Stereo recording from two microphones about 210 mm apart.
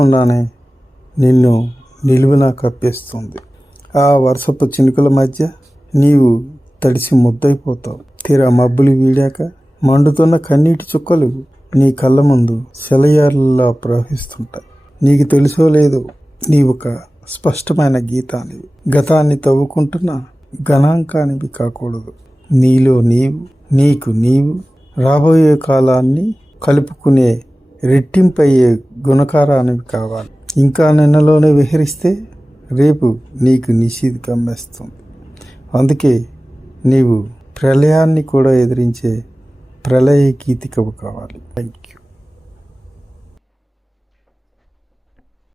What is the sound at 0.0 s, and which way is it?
Speech, 15° left (ahead or behind).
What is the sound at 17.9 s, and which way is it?
Speech, 5° left (ahead or behind).